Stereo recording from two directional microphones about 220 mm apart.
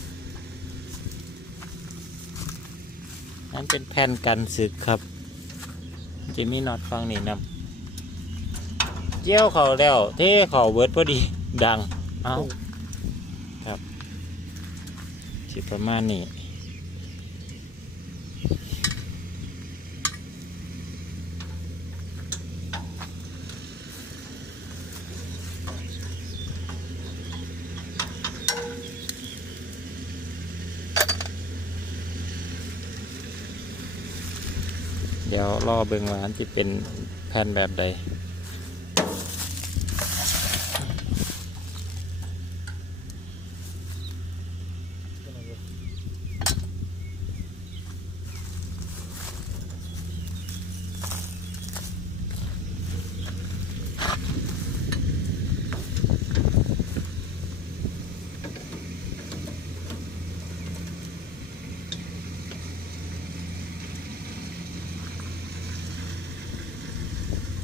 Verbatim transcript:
นั่นเป็นแผ่นกันสึกครับจะมีน็อตฟังนี่นะเจียวเขาแล้วเท่เขาเวิร์ดพอดีดังเอาครับสิประมาณนี้เดี๋ยวรอเบิ่งว่าจะเป็นแผ่นแบบใด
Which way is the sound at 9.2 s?
20° left (ahead or behind).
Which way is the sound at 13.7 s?
25° left (ahead or behind).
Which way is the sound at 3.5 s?
20° left (ahead or behind).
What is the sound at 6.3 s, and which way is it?
Speech, 20° left (ahead or behind).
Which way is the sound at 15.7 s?
30° left (ahead or behind).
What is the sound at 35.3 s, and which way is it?
A man's voice, 20° left (ahead or behind).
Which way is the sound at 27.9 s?
15° left (ahead or behind).